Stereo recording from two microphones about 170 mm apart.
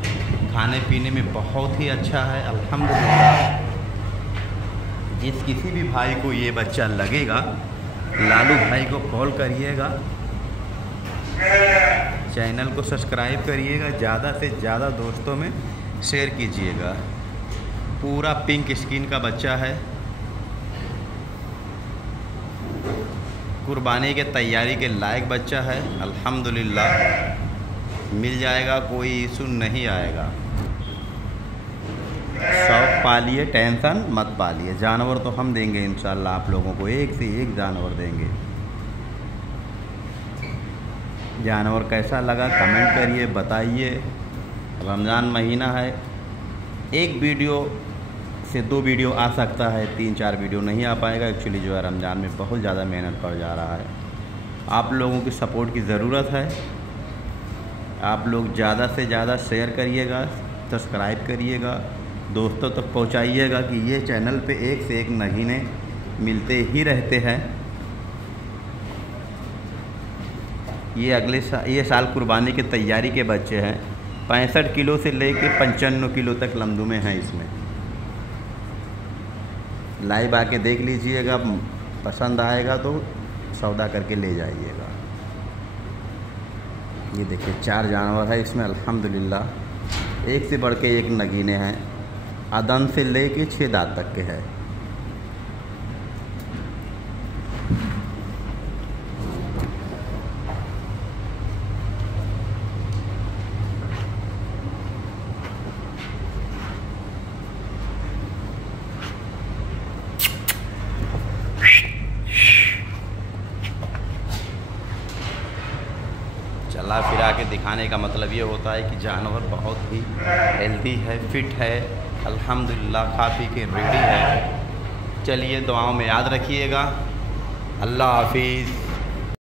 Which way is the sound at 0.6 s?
Centre (ahead or behind).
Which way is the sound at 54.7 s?
10° right (ahead or behind).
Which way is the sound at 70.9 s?
10° right (ahead or behind).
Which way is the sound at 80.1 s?
20° right (ahead or behind).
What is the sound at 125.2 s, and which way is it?
A man's voice, 5° right (ahead or behind).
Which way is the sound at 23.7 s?
Centre (ahead or behind).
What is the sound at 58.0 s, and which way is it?
Speech, 10° right (ahead or behind).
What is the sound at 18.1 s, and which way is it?
Speech, centre (ahead or behind).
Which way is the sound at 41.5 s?
15° right (ahead or behind).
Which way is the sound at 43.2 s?
15° right (ahead or behind).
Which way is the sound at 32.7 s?
10° right (ahead or behind).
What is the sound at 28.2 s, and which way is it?
A man's voice, centre (ahead or behind).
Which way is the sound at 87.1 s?
20° right (ahead or behind).